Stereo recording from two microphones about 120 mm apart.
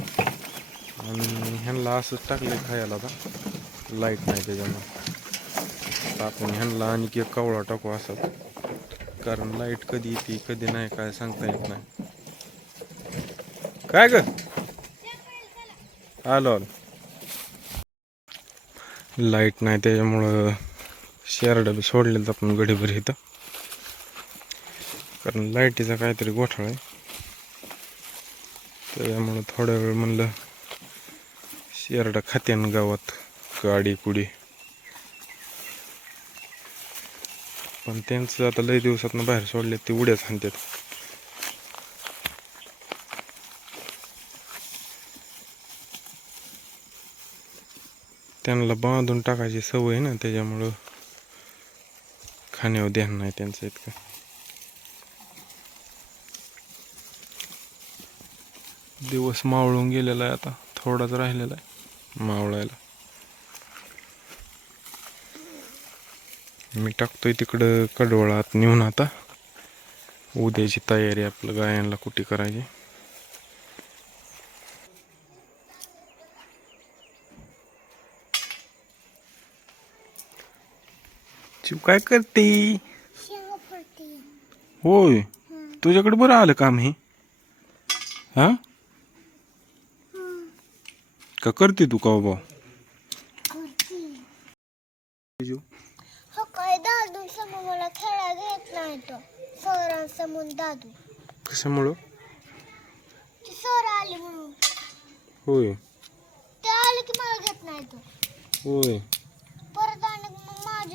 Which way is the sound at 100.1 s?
25° left (ahead or behind).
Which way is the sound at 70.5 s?
Centre (ahead or behind).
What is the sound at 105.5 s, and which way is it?
Speech, 30° left (ahead or behind).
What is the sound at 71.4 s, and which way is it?
Speech, 15° left (ahead or behind).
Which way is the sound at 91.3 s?
40° left (ahead or behind).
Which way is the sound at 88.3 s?
70° left (ahead or behind).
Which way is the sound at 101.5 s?
35° left (ahead or behind).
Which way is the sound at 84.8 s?
40° left (ahead or behind).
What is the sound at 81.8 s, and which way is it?
Speech, 15° left (ahead or behind).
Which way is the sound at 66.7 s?
Centre (ahead or behind).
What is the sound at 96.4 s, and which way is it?
Child singing, 15° left (ahead or behind).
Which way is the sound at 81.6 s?
25° left (ahead or behind).